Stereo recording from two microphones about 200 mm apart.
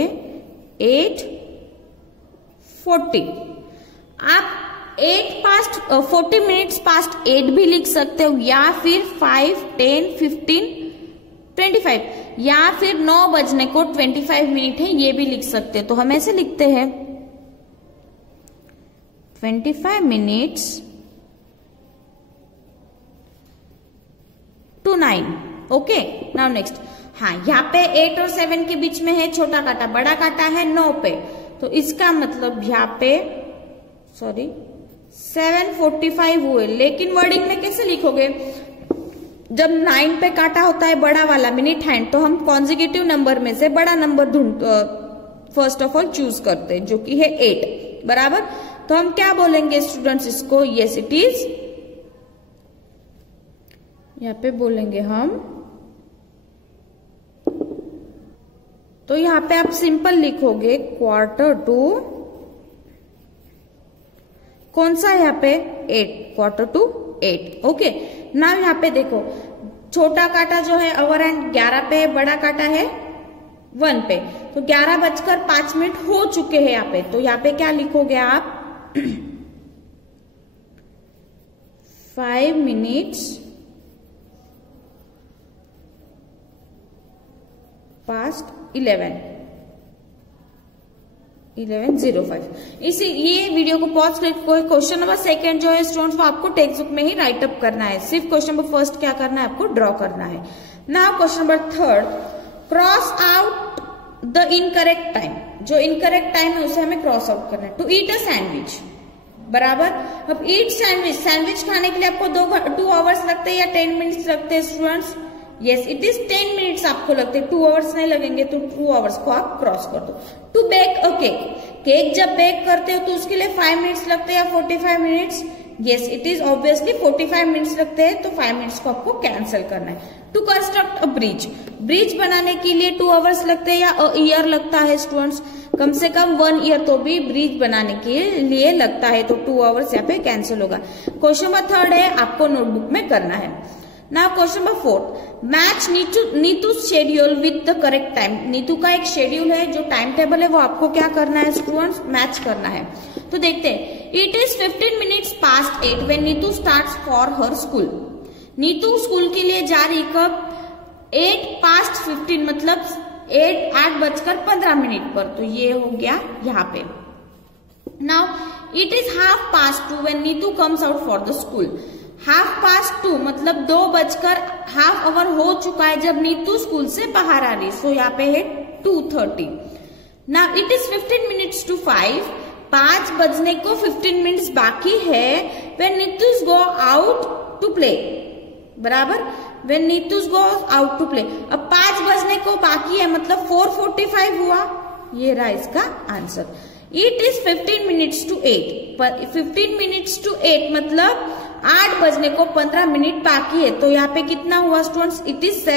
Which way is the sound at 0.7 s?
55° left (ahead or behind).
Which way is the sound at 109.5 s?
55° left (ahead or behind).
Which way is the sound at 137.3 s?
55° left (ahead or behind).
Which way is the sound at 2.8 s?
55° left (ahead or behind).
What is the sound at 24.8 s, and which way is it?
A woman's voice, 50° left (ahead or behind).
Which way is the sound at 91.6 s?
50° left (ahead or behind).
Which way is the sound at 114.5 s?
55° left (ahead or behind).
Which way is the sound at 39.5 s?
55° left (ahead or behind).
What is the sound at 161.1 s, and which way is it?
A woman's voice, 55° left (ahead or behind).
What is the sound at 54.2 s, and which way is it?
A woman's voice, 55° left (ahead or behind).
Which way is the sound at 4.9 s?
55° left (ahead or behind).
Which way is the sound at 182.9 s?
55° left (ahead or behind).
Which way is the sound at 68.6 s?
55° left (ahead or behind).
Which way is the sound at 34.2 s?
50° left (ahead or behind).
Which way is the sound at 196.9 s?
55° left (ahead or behind).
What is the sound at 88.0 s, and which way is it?
A woman's voice, 55° left (ahead or behind).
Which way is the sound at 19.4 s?
50° left (ahead or behind).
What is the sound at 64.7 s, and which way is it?
A woman's voice, 55° left (ahead or behind).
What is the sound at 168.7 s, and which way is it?
A woman's voice, 60° left (ahead or behind).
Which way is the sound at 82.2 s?
50° left (ahead or behind).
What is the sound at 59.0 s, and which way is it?
A woman's voice, 55° left (ahead or behind).